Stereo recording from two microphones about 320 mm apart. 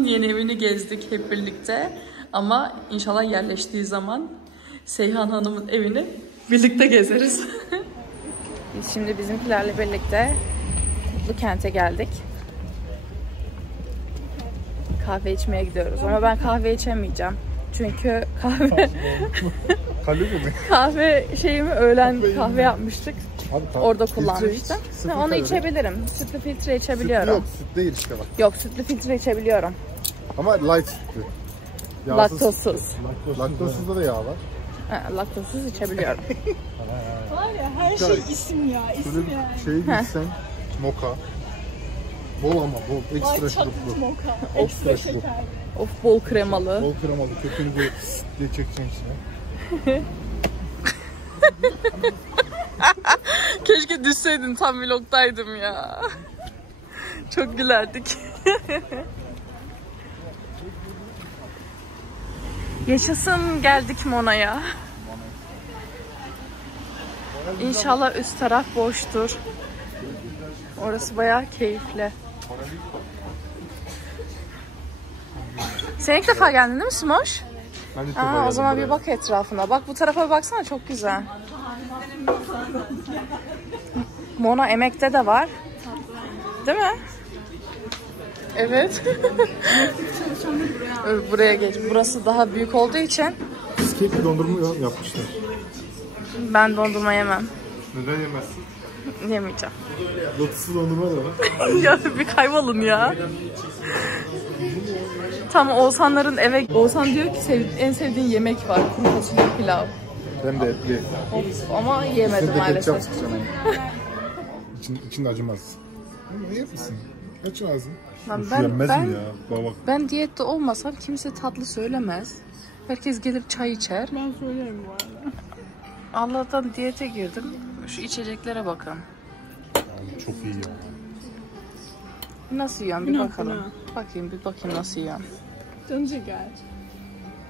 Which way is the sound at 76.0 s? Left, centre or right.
Centre.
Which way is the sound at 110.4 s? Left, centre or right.
Centre.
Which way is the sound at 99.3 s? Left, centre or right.
Centre.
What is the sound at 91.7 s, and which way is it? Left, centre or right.
Speech, centre.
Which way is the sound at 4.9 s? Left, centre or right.
Centre.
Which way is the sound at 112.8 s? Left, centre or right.
Centre.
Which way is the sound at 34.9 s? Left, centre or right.
Centre.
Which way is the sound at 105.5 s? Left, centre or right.
Centre.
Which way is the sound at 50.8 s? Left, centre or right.
Centre.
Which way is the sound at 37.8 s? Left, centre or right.
Centre.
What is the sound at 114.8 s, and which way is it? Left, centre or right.
Speech, right.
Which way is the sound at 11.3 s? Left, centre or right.
Centre.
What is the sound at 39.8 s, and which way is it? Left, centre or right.
Speech, centre.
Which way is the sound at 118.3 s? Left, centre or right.
Centre.